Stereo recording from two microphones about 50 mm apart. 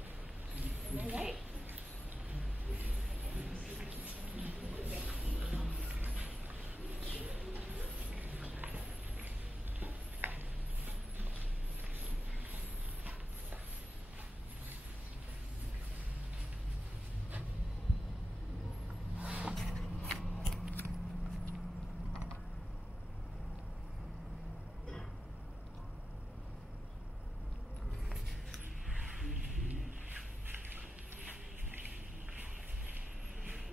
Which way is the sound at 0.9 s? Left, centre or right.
Right.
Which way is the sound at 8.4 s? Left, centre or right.
Right.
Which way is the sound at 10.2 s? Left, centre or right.
Right.